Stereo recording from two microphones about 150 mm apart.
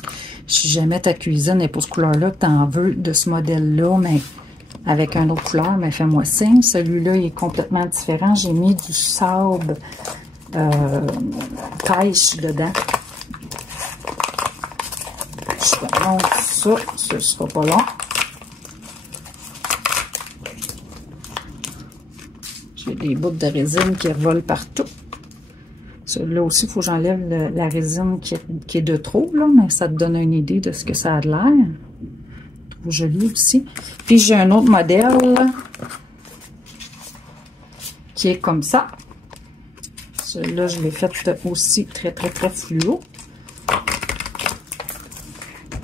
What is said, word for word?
Si jamais ta cuisine est pour cette couleur-là, que tu en veux de ce modèle-là, mais avec une autre couleur, mais fais-moi signe. Celui-là, il est complètement différent. J'ai mis du sable euh, pêche dedans. Je te montre ça, ce sera pas long. J'ai des bouts de résine qui revolent partout. Là aussi, il faut que j'enlève la résine qui est, qui est de trop, là, mais ça te donne une idée de ce que ça a de l'air. Trop joli aussi. Puis j'ai un autre modèle qui est comme ça. Celui-là, je l'ai fait aussi très, très, très fluo.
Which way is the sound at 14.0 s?
5° left (ahead or behind).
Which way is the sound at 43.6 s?
5° right (ahead or behind).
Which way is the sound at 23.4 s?
30° right (ahead or behind).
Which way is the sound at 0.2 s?
35° right (ahead or behind).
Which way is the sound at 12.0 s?
25° right (ahead or behind).